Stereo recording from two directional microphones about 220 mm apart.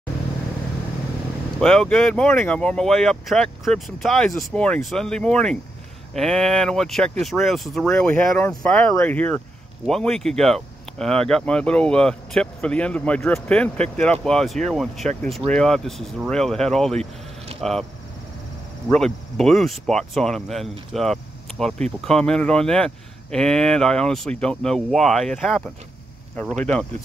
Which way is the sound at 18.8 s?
Centre (ahead or behind).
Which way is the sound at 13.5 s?
5° left (ahead or behind).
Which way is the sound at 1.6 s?
5° left (ahead or behind).